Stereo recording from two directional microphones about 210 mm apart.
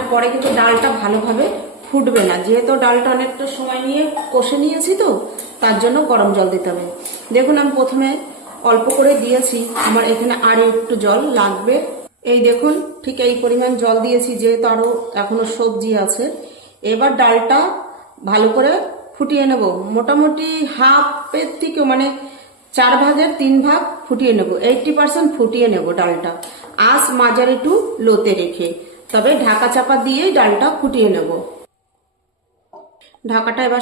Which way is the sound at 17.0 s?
50° right (ahead or behind).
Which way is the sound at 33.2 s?
60° right (ahead or behind).